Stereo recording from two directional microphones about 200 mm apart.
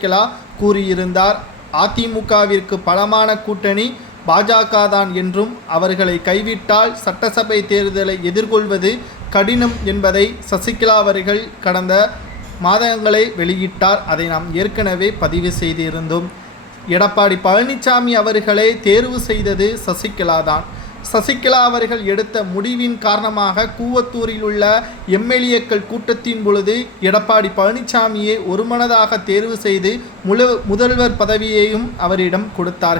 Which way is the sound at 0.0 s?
25° left (ahead or behind).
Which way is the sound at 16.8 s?
25° left (ahead or behind).